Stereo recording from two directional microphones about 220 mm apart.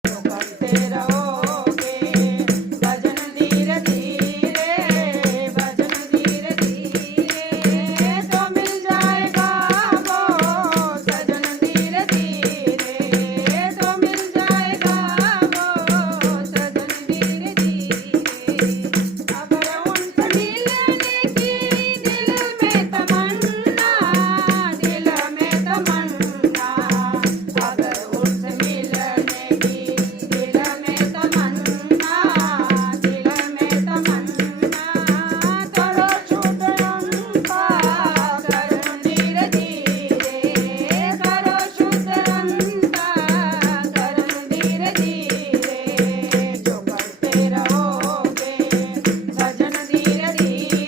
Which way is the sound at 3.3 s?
15° right (ahead or behind).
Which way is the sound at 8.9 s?
15° right (ahead or behind).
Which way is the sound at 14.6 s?
20° right (ahead or behind).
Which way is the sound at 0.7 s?
45° right (ahead or behind).